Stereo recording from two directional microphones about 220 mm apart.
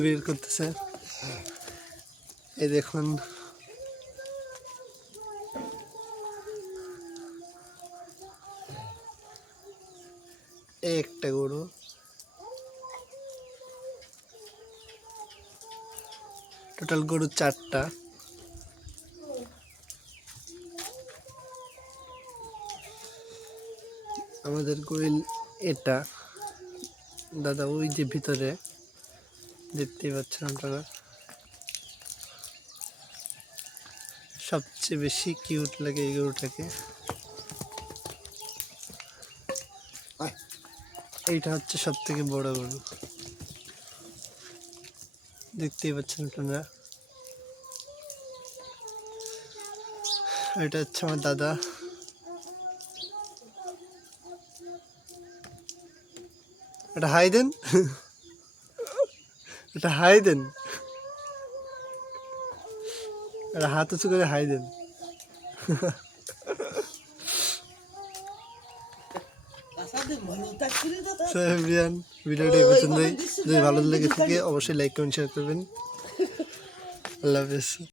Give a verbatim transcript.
বের করতেছে। এই দেখুন একটা গরু, টোটাল গরু চারটা। আমাদের গোইল এটা দাদা ওই যে ভিতরে দেখতেই পাচ্ছেন আপনারা। সবচেয়ে বেশি কিউট লাগে এই গরুটাকে। এইটা হচ্ছে সব থেকে বড় গরু, দেখতেই পাচ্ছেন আপনারা। এটা হচ্ছে আমার দাদা। এটা হাই দেন, এটা হাই দেন, এটা হাত উঁচু করে হাই দেন। ভিডিওটি পছন্দ যদি ভালো লেগে থাকে অবশ্যই লাইক কমেন্ট শেয়ার করবেন। আল্লাহ হাফেজ।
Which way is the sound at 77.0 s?
Centre (ahead or behind).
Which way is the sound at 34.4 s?
Centre (ahead or behind).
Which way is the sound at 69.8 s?
40° left (ahead or behind).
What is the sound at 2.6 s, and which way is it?
Speech, centre (ahead or behind).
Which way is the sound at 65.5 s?
10° right (ahead or behind).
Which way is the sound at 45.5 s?
Centre (ahead or behind).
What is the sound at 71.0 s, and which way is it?
Speech, 30° left (ahead or behind).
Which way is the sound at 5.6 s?
50° left (ahead or behind).